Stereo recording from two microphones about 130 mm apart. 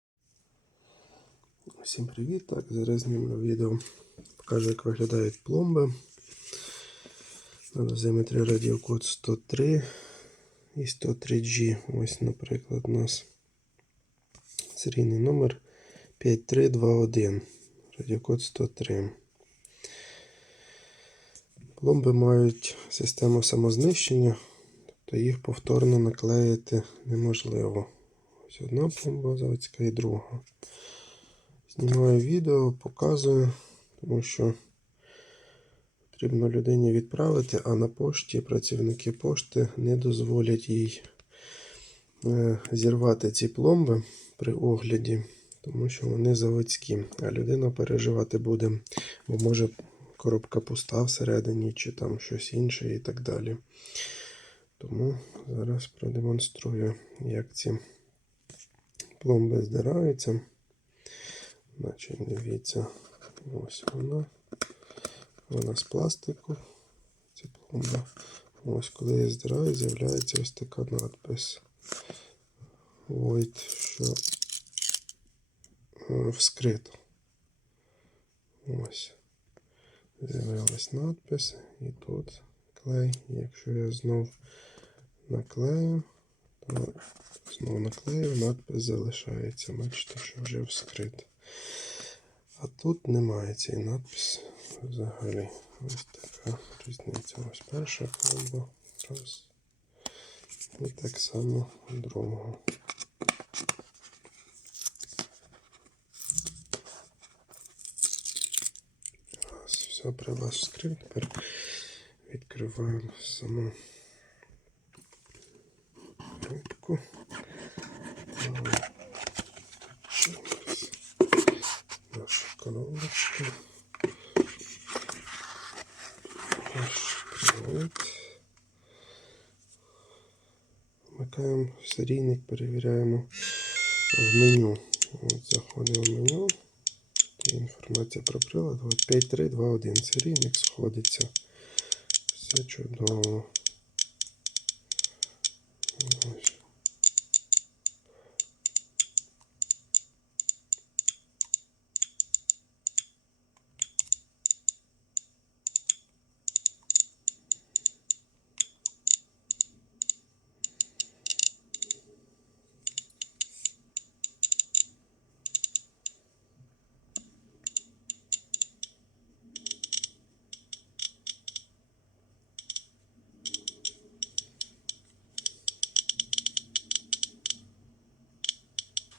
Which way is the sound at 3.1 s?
10° left (ahead or behind).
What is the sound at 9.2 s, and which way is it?
Speech, centre (ahead or behind).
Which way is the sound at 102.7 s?
30° right (ahead or behind).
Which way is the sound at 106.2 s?
35° right (ahead or behind).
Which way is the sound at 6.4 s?
Centre (ahead or behind).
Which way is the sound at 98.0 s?
20° right (ahead or behind).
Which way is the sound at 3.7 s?
10° right (ahead or behind).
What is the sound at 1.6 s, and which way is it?
Speech, 45° left (ahead or behind).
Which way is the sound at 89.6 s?
5° left (ahead or behind).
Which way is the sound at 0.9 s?
35° left (ahead or behind).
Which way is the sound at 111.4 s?
10° right (ahead or behind).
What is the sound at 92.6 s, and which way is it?
Speech, centre (ahead or behind).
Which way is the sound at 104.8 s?
35° right (ahead or behind).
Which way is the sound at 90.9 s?
Centre (ahead or behind).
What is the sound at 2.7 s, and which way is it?
Speech, 25° left (ahead or behind).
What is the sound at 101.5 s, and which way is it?
Speech, 5° left (ahead or behind).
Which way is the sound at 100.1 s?
Centre (ahead or behind).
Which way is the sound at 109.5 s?
10° left (ahead or behind).